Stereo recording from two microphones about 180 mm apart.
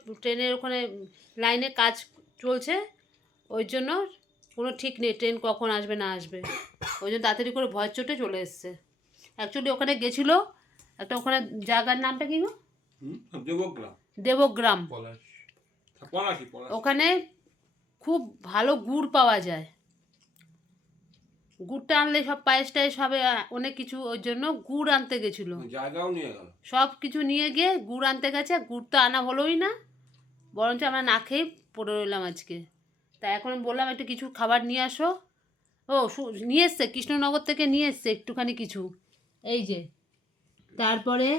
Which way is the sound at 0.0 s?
Centre (ahead or behind).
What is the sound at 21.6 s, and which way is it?
A woman's voice, 5° right (ahead or behind).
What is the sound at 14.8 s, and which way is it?
Speech, 35° right (ahead or behind).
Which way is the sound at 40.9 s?
30° left (ahead or behind).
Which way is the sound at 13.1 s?
45° right (ahead or behind).